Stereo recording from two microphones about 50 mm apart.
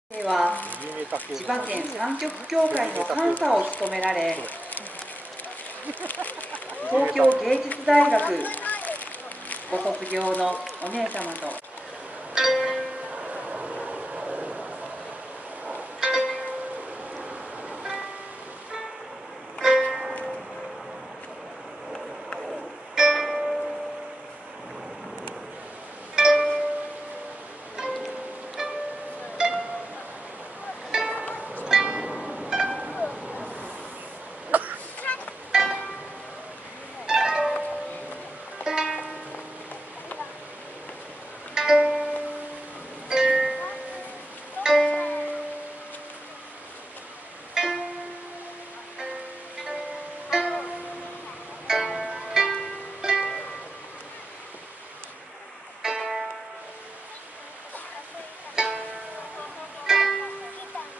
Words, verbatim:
では千葉県三極協会の監査を務められ、東京芸術大学ご卒業のお姉様と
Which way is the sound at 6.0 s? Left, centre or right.
Left.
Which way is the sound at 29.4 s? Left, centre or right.
Centre.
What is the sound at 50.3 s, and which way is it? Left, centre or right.
Music, centre.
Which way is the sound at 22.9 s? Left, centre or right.
Centre.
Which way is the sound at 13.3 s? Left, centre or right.
Centre.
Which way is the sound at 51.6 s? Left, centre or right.
Centre.